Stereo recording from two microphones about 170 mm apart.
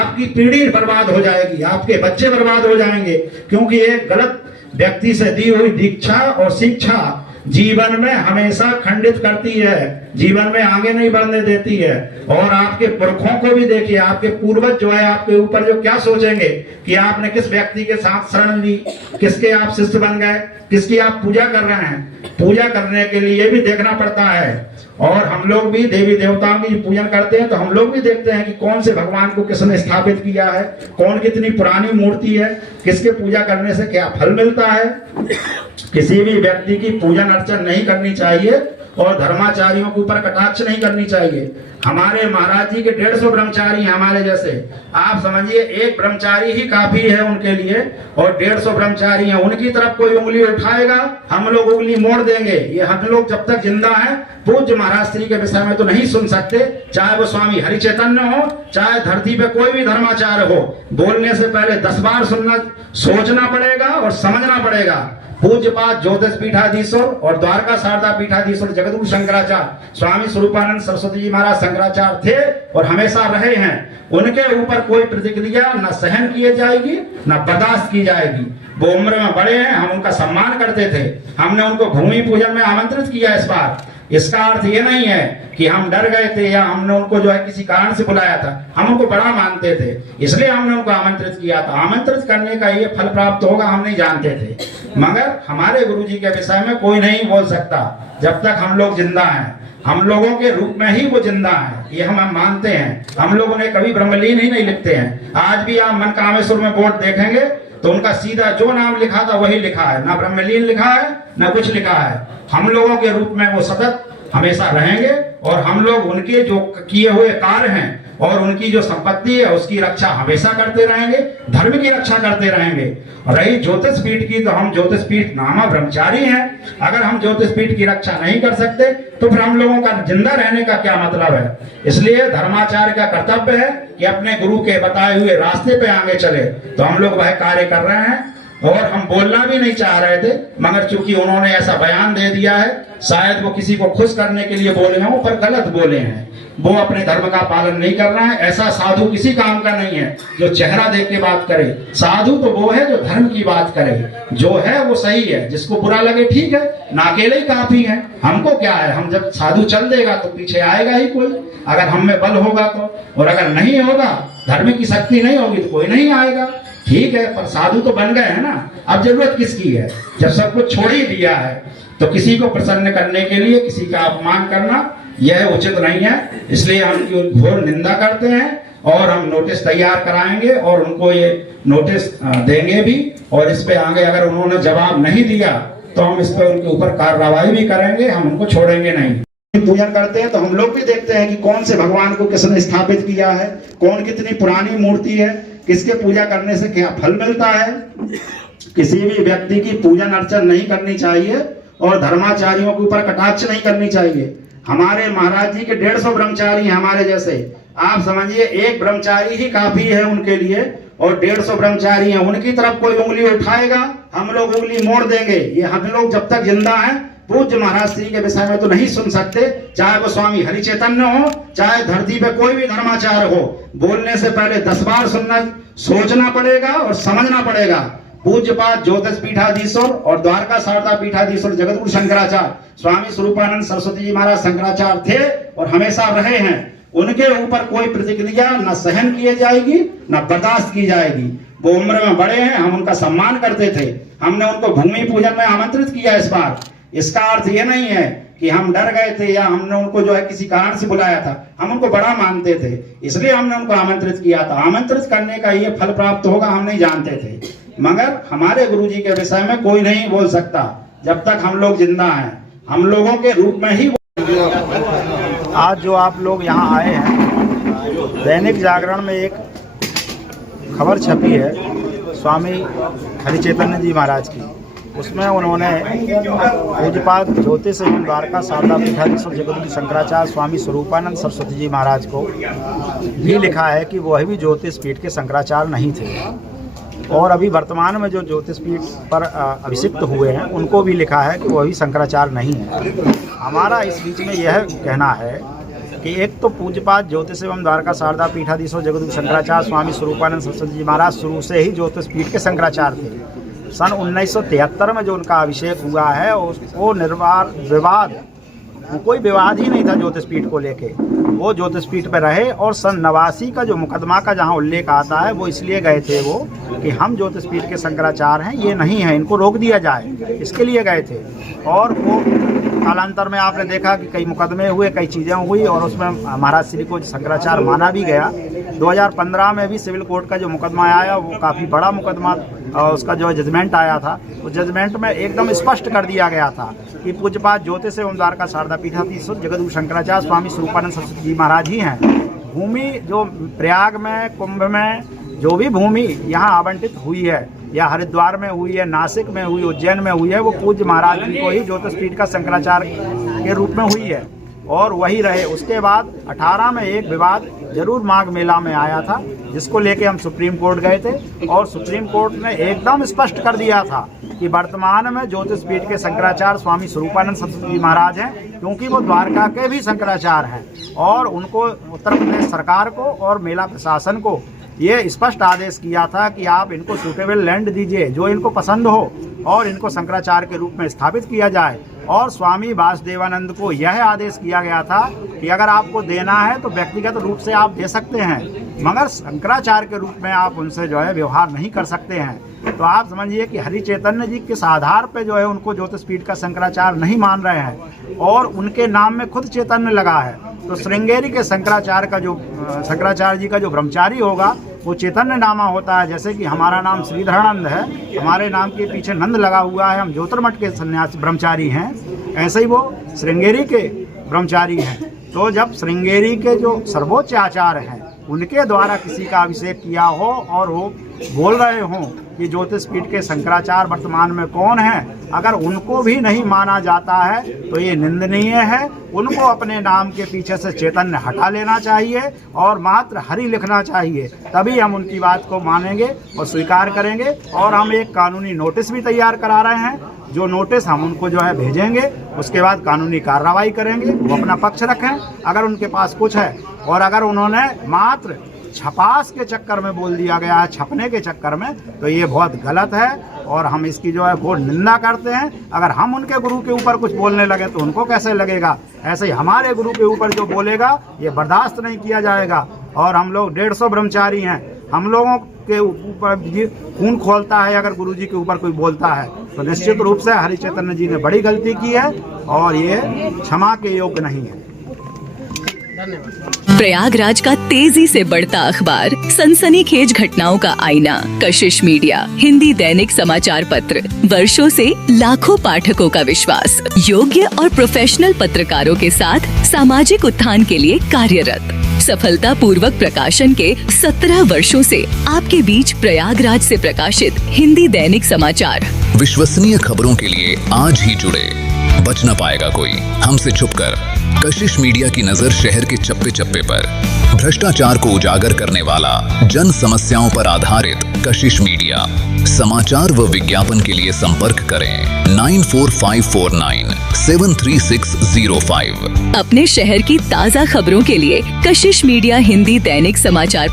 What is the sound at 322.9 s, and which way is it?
A man's voice, 5° left (ahead or behind).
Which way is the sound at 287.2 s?
5° right (ahead or behind).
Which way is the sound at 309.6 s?
5° left (ahead or behind).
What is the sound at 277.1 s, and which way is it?
Speech, centre (ahead or behind).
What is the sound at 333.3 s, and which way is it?
A man's voice, 10° left (ahead or behind).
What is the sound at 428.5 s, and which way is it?
A man's voice, 10° left (ahead or behind).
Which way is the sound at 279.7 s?
5° right (ahead or behind).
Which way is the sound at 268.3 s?
5° right (ahead or behind).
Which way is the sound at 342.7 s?
10° left (ahead or behind).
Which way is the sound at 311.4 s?
5° left (ahead or behind).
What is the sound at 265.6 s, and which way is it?
Speech, 5° right (ahead or behind).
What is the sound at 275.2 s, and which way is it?
Speech, 5° right (ahead or behind).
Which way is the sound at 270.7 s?
Centre (ahead or behind).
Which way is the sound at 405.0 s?
5° left (ahead or behind).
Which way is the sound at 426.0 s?
10° left (ahead or behind).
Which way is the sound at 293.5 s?
Centre (ahead or behind).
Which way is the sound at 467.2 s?
10° left (ahead or behind).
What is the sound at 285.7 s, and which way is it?
A man's voice, centre (ahead or behind).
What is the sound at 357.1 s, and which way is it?
A man's voice, 10° left (ahead or behind).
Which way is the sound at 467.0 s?
30° left (ahead or behind).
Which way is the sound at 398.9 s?
10° left (ahead or behind).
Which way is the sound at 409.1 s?
10° left (ahead or behind).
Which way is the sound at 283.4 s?
5° right (ahead or behind).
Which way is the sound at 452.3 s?
10° left (ahead or behind).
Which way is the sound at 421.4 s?
10° left (ahead or behind).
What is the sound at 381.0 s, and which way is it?
Speech, 10° left (ahead or behind).